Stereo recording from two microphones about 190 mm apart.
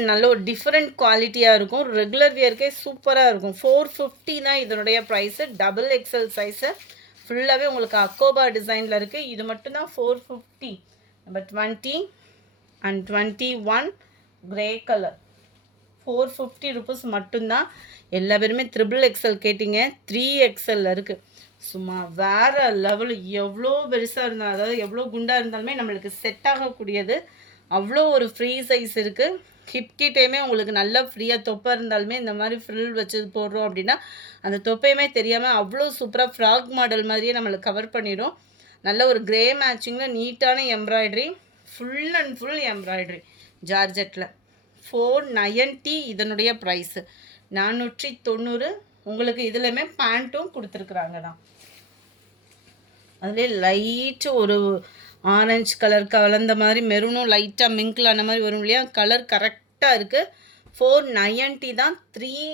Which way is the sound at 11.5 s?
70° right (ahead or behind).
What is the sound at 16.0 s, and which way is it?
Speech, 75° right (ahead or behind).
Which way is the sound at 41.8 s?
65° right (ahead or behind).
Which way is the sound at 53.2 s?
75° right (ahead or behind).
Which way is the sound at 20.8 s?
65° right (ahead or behind).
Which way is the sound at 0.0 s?
70° right (ahead or behind).